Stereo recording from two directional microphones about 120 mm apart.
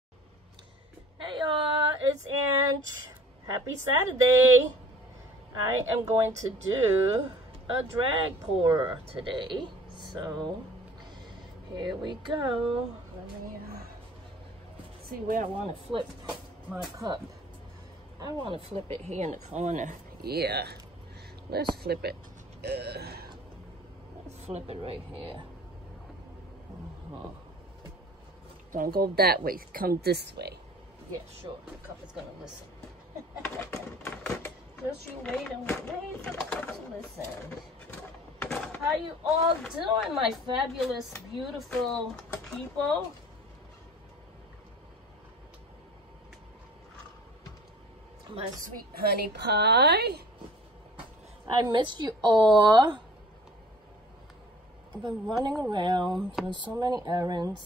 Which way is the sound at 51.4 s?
40° right (ahead or behind).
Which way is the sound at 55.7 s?
40° right (ahead or behind).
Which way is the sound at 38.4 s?
10° left (ahead or behind).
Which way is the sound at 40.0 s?
Centre (ahead or behind).